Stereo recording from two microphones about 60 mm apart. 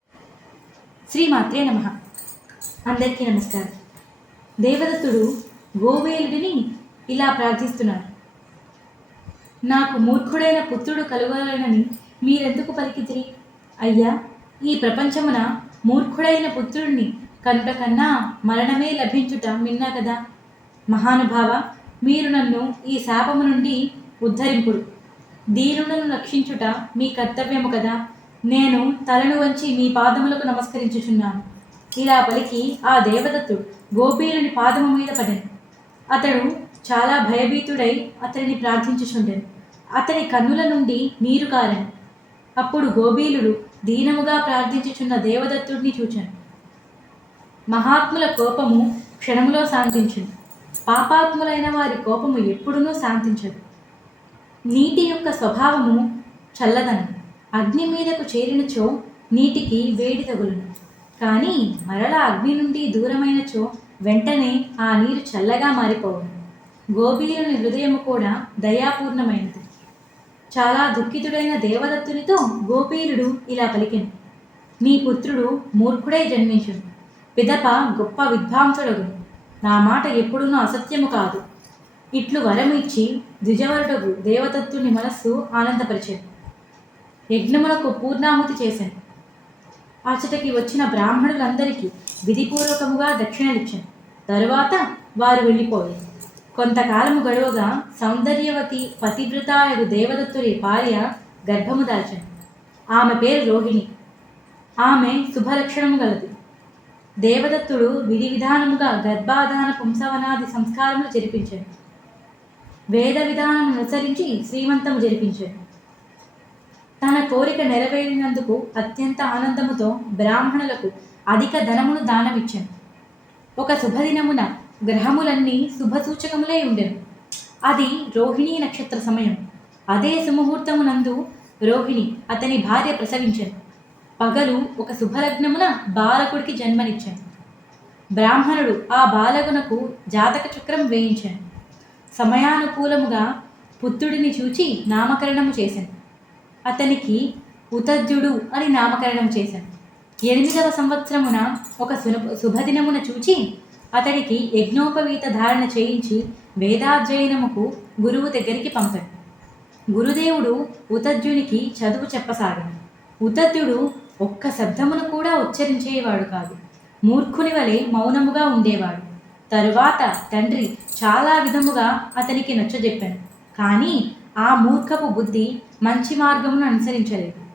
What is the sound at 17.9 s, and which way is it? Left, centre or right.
A woman's voice, centre.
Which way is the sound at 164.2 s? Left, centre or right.
Left.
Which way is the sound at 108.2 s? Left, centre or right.
Centre.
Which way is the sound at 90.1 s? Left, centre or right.
Centre.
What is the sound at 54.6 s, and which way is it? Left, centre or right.
A woman's voice, centre.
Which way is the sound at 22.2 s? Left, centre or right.
Centre.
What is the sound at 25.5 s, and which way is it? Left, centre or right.
A woman's voice, centre.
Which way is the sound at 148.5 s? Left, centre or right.
Centre.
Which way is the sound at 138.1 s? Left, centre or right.
Centre.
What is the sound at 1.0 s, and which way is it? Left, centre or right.
A woman's voice, left.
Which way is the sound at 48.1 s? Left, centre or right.
Centre.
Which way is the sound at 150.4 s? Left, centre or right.
Centre.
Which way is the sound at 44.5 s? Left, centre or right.
Centre.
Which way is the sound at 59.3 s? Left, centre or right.
Centre.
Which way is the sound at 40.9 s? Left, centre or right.
Left.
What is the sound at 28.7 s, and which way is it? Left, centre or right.
A woman's voice, centre.